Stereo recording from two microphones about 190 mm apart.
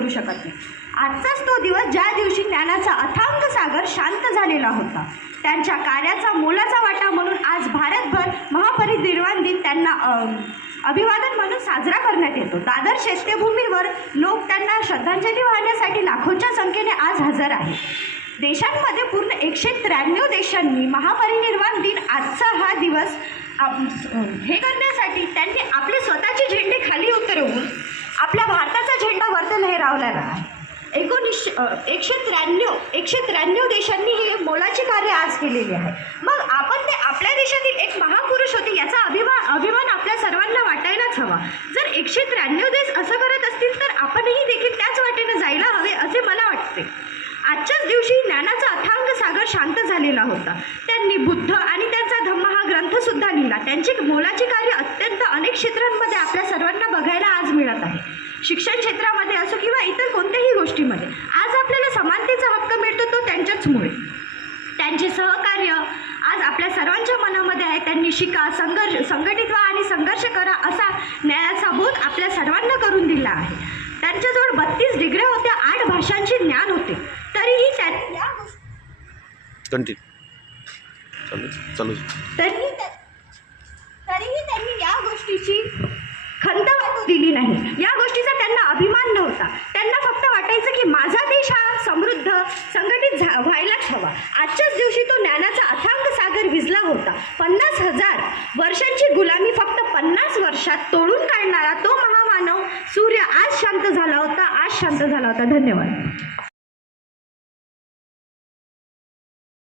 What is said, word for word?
करू शकत नाही। आजचाच तो दिवस ज्या दिवशी ज्ञानाचा अथांग सागर शांत झालेला होता, त्यांच्या कार्याचा मोलाचा वाटा म्हणून आज भारतभर महापरिनिर्वाण दिन त्यांना अभिवादन म्हणून साजरा करण्यात येतो। दादर चैत्यभूमीवर लोक त्यांना श्रद्धांजली वाहण्यासाठी लाखोच्या संख्येने आज हजर आहेत। देशांमध्ये पूर्ण एकशे त्र्याण्णव देशांनी महापरिनिर्वाण दिन आजचा हा दिवस हे करण्यासाठी त्यांनी आपले स्वतःचे झेंडे खाली उतरवून आपल्या भारताचा झेंडा वरती लहरावलेला आहे। एकोणीसशे एकशे त्र्याण्णव एकशे त्र्याण्णव देशांनी हे मोलाचे कार्य आज केलेले आहे। मग आपण ते आपल्या देशातील एक महापुरुष होते याचा अभिमान अभिमान आपल्या सर्वांना वाटायलाच हवा। जर एकशे त्र्याण्णव देश असं करत असतील तर आपणही देखील त्याच वाटेने जायला हवे असे मला वाटते। आजच्याच दिवशी ज्ञानाचा अथांग सागर शांत झालेला होता। त्यांनी बुद्ध आणि त्यांचा धम्म हा ग्रंथसुद्धा लिहिला। त्यांचे मोलाचे कार्य अत्यंत अनेक क्षेत्रांमध्ये आपल्या सर्वांना बघायला आज मिळत आहे। शिक्षण क्षेत्रामध्ये असो किंवा इतर कोणत्याही गोष्टीमध्ये आज आपल्याला समानतेचा हक्क मिळतो तो त्यांच्याचमुळे। त्यांचे सहकार्य आज आपल्या सर्वांच्या मनामध्ये आहे। त्यांनी शिका, संघर्ष संघटित व्हा आणि संघर्ष करा असा न्यायाचा बोध आपल्या सर्वांना करून दिला आहे। त्यांच्याजवळ बत्तीस डिग्र्या होत्या, आठ भाषांचे ज्ञान होते, तरीही त्यांनी या तरीही तरीही त्यांनी या गोष्टीची खंत वाटू दिली नाही। या गोष्टीचा त्यांना अभिमान नव्हता। त्यांना फक्त वाटायचं की माझा देश हा समृद्ध संघटित व्हायलाच हवा। आजच्याच दिवशी तो ज्ञानाचा अथांग सागर विजला होता। पन्नास हजार वर्षांची गुलामी फक्त पन्नास वर्षात तोडून काढणारा तो महामानव सूर्य आज शांत झाला होता, आज शांत झाला होता। धन्यवाद।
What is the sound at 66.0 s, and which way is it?
A woman's voice, 70° left (ahead or behind).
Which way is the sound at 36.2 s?
15° left (ahead or behind).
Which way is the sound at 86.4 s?
50° left (ahead or behind).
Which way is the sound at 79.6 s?
15° left (ahead or behind).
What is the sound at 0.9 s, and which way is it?
A woman's voice, 55° left (ahead or behind).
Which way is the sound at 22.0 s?
60° left (ahead or behind).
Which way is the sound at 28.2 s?
25° left (ahead or behind).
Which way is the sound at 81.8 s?
20° left (ahead or behind).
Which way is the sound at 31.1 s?
25° right (ahead or behind).